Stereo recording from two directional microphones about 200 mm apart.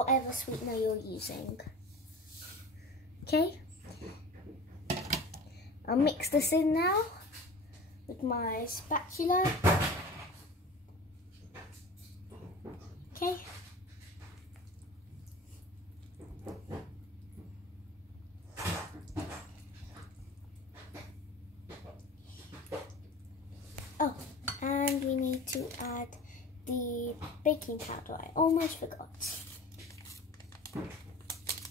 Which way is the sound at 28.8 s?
30° left (ahead or behind).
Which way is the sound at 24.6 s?
40° left (ahead or behind).